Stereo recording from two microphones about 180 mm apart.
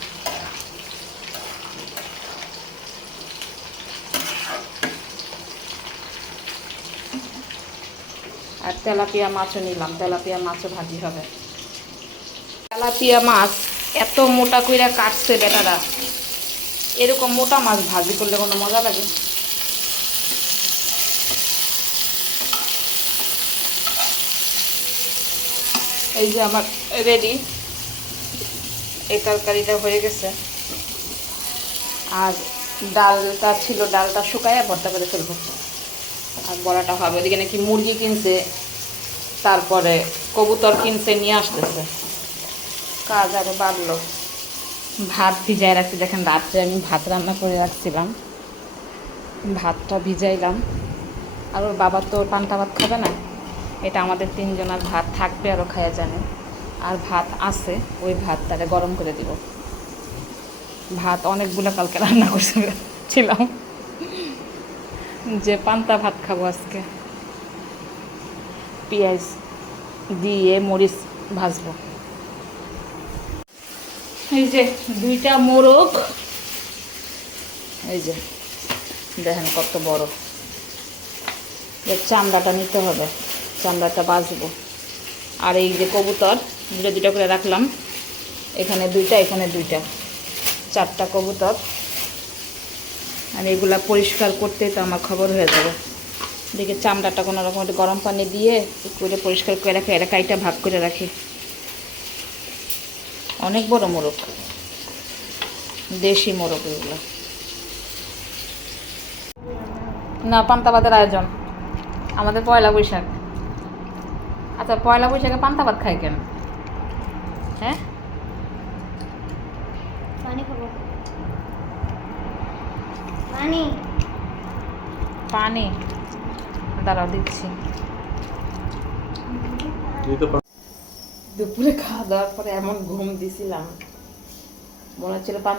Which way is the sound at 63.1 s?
30° right (ahead or behind).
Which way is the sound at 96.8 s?
Centre (ahead or behind).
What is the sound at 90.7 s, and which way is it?
Speech, 5° right (ahead or behind).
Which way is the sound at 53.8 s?
5° right (ahead or behind).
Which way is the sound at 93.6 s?
10° left (ahead or behind).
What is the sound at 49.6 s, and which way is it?
Speech, 30° right (ahead or behind).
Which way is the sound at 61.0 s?
30° right (ahead or behind).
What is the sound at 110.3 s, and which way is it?
A woman's voice, 10° right (ahead or behind).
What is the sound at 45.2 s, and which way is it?
Speech, 25° right (ahead or behind).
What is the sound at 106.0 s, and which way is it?
A woman's voice, 10° right (ahead or behind).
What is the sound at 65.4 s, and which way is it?
Speech, 35° right (ahead or behind).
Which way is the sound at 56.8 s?
25° right (ahead or behind).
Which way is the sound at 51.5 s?
25° right (ahead or behind).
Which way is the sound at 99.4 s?
5° right (ahead or behind).